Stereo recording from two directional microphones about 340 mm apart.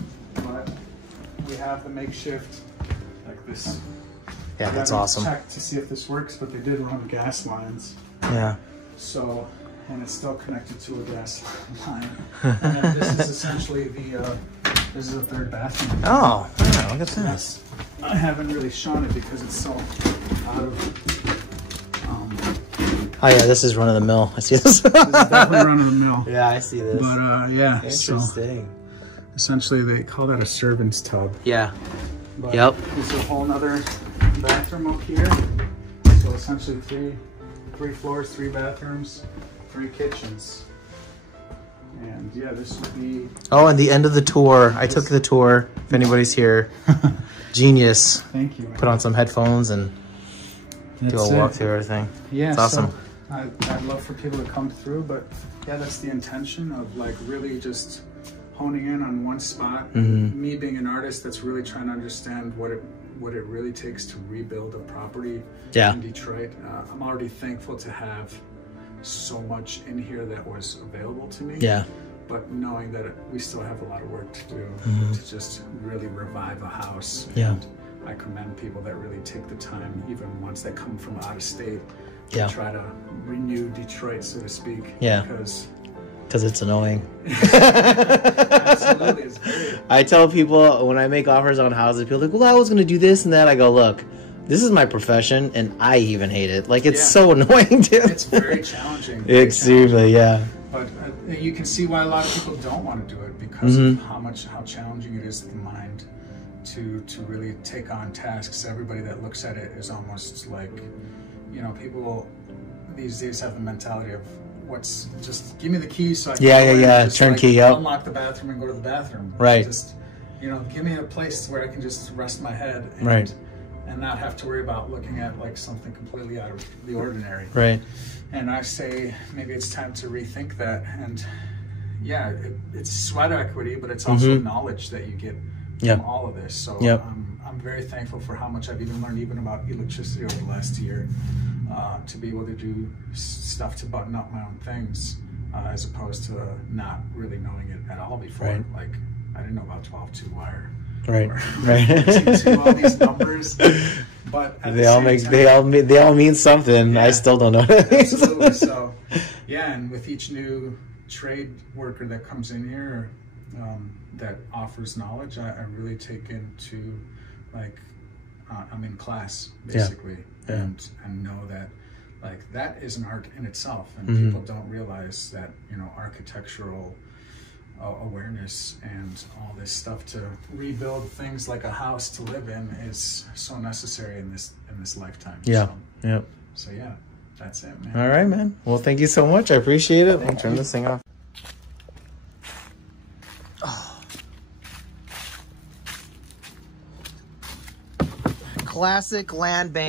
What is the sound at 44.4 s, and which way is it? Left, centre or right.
Speech, centre.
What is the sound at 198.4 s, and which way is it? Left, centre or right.
Speech, centre.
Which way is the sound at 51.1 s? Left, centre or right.
Centre.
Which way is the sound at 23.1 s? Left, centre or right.
Centre.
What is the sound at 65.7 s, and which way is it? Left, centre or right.
Speech, left.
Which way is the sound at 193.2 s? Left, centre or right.
Centre.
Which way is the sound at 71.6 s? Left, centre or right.
Left.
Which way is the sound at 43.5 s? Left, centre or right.
Centre.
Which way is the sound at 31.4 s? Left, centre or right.
Centre.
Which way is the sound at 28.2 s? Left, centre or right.
Centre.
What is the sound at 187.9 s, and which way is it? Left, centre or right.
Speech, left.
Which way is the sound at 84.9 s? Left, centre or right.
Left.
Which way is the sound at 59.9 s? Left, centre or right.
Left.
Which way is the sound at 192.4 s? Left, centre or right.
Centre.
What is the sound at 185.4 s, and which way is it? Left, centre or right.
Speech, left.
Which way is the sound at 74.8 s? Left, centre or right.
Centre.